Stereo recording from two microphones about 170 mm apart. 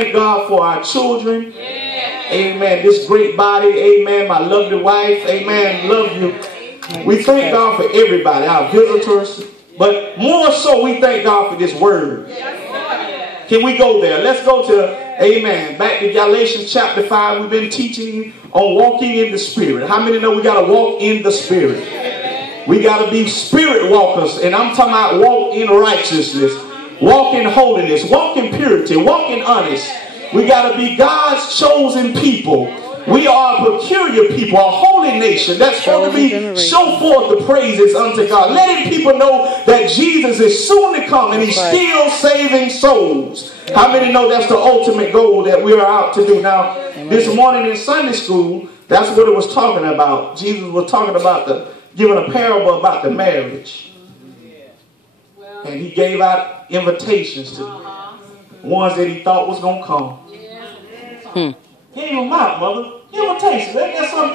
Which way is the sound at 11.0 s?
25° right (ahead or behind).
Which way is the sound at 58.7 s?
30° right (ahead or behind).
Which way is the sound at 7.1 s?
25° right (ahead or behind).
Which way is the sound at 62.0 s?
20° right (ahead or behind).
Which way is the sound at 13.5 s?
25° right (ahead or behind).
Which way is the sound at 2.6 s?
30° right (ahead or behind).